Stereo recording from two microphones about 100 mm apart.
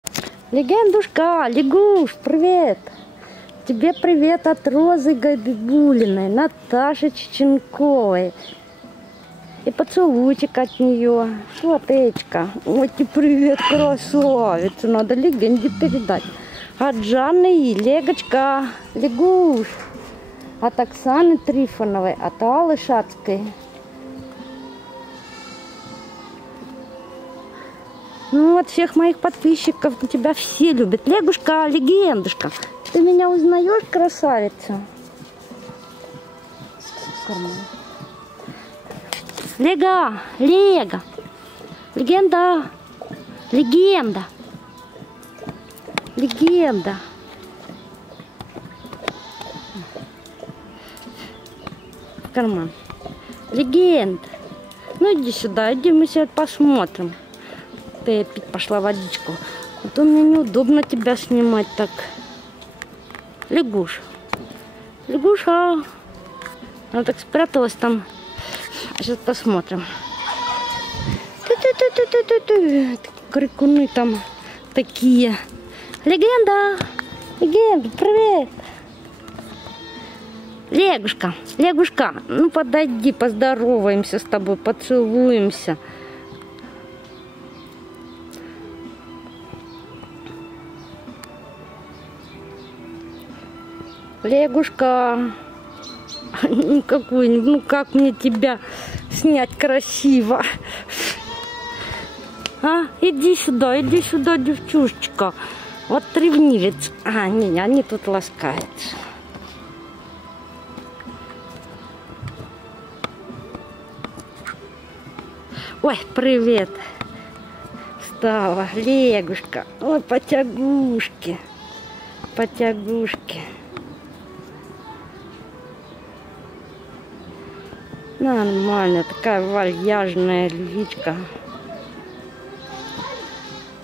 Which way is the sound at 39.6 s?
Centre (ahead or behind).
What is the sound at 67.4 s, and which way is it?
Speech, 5° left (ahead or behind).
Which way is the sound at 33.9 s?
30° left (ahead or behind).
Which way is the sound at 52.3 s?
25° left (ahead or behind).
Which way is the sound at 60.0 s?
15° left (ahead or behind).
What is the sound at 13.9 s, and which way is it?
Speech, 10° left (ahead or behind).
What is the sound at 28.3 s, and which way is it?
Speech, 5° left (ahead or behind).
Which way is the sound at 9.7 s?
15° left (ahead or behind).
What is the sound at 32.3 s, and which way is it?
Speech, 50° left (ahead or behind).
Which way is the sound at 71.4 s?
5° left (ahead or behind).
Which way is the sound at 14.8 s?
15° left (ahead or behind).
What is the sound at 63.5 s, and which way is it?
Speech, 10° left (ahead or behind).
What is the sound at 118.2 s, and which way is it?
Speech, 10° left (ahead or behind).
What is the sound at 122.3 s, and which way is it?
Speech, 5° left (ahead or behind).